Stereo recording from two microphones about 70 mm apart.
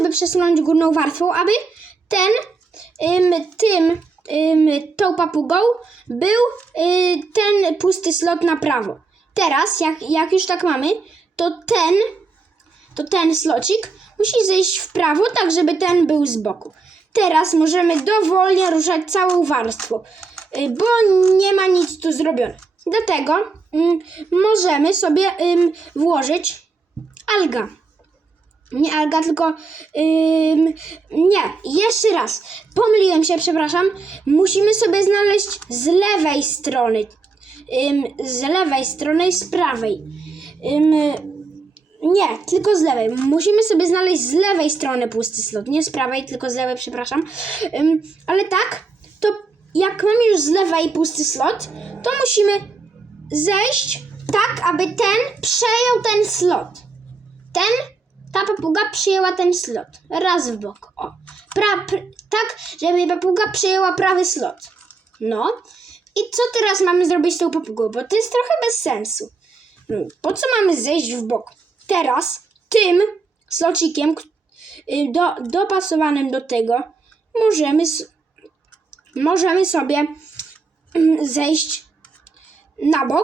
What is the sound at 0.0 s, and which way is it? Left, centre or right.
A child's voice, centre.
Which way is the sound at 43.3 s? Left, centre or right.
Centre.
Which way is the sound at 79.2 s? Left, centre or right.
Centre.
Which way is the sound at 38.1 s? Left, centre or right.
Centre.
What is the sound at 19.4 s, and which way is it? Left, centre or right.
Speech, left.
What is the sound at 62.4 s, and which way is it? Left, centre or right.
Speech, centre.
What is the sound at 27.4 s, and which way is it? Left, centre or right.
Speech, centre.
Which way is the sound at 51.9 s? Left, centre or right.
Centre.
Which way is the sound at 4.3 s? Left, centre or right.
Centre.